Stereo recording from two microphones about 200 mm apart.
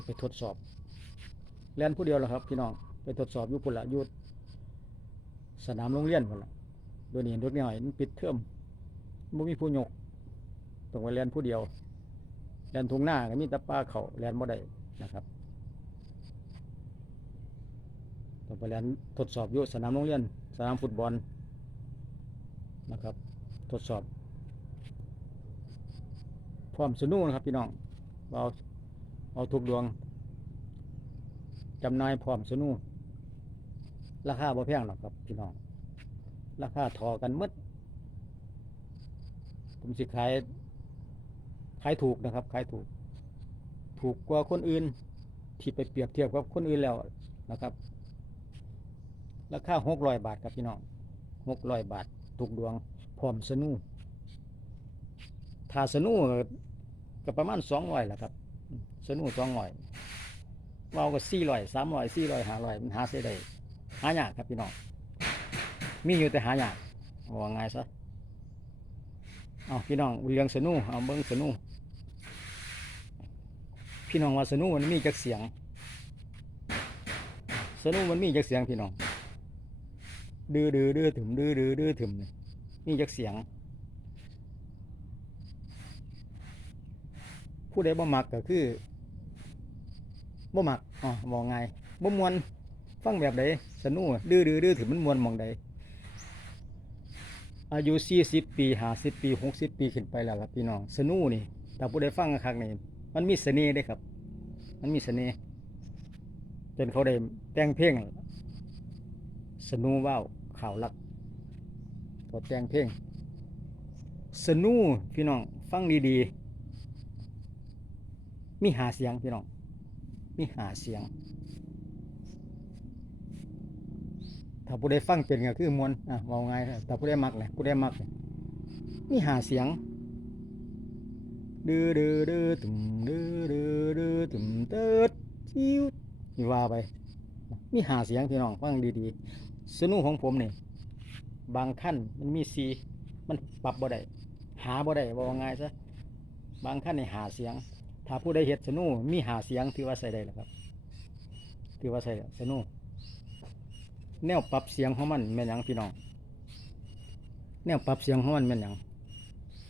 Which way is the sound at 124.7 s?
15° left (ahead or behind).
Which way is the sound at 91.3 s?
15° left (ahead or behind).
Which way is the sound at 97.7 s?
5° left (ahead or behind).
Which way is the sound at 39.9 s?
5° left (ahead or behind).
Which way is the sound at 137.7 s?
20° left (ahead or behind).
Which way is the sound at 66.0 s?
10° left (ahead or behind).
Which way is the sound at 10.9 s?
5° left (ahead or behind).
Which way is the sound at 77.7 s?
10° left (ahead or behind).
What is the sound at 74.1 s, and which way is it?
Speech, 10° left (ahead or behind).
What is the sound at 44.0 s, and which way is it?
A man's voice, 5° left (ahead or behind).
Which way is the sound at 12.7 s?
5° left (ahead or behind).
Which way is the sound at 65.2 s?
55° left (ahead or behind).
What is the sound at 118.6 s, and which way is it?
Mantra, 10° left (ahead or behind).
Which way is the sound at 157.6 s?
10° left (ahead or behind).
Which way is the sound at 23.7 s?
5° left (ahead or behind).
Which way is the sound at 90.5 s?
15° left (ahead or behind).